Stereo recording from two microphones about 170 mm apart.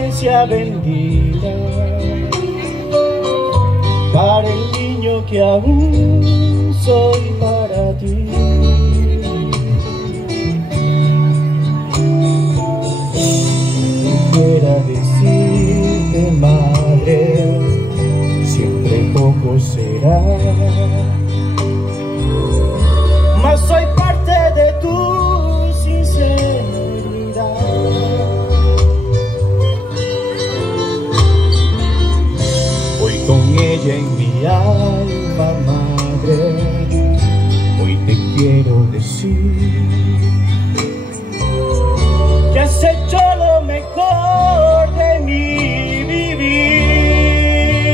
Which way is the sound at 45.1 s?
55° right (ahead or behind).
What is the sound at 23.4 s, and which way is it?
Music, 5° left (ahead or behind).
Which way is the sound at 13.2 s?
40° right (ahead or behind).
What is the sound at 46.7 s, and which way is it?
Music, 30° right (ahead or behind).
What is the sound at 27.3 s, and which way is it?
Music, 65° left (ahead or behind).